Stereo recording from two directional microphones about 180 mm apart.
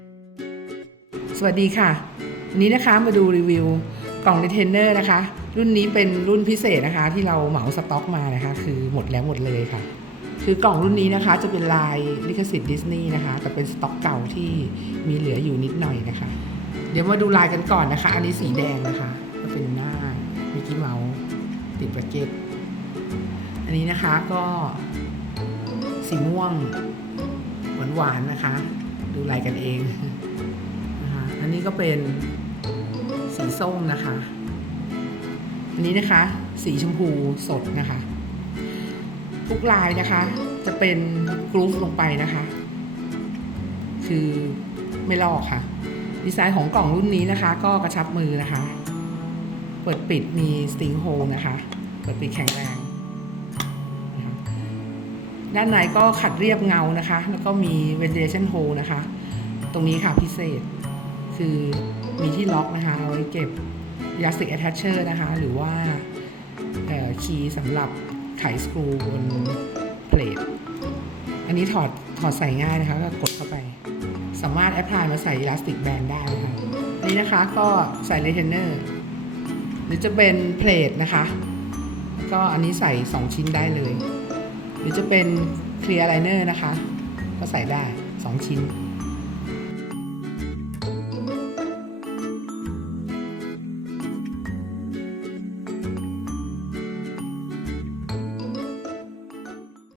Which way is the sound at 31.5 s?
35° right (ahead or behind).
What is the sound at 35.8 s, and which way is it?
A woman's voice, 50° right (ahead or behind).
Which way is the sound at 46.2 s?
60° right (ahead or behind).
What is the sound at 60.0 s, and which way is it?
Music, 50° right (ahead or behind).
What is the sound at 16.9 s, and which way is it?
Speech, 35° right (ahead or behind).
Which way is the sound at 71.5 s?
50° right (ahead or behind).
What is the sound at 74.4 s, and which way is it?
Speech, 55° right (ahead or behind).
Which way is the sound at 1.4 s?
55° right (ahead or behind).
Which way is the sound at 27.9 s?
40° right (ahead or behind).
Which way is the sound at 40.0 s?
55° right (ahead or behind).